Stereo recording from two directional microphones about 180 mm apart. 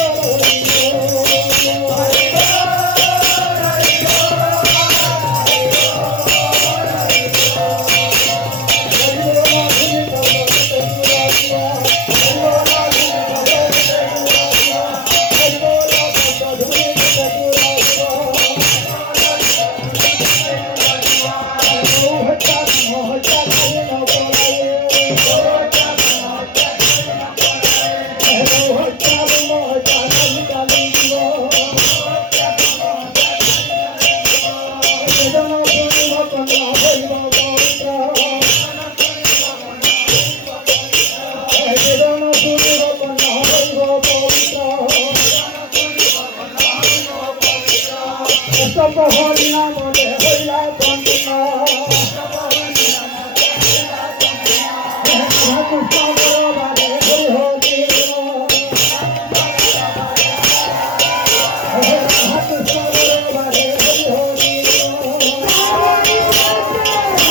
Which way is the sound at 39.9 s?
45° left (ahead or behind).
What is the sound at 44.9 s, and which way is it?
Music, 45° left (ahead or behind).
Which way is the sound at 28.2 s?
50° left (ahead or behind).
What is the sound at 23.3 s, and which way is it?
Music, 50° left (ahead or behind).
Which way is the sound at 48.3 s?
45° left (ahead or behind).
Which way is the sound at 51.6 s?
55° left (ahead or behind).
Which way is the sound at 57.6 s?
50° left (ahead or behind).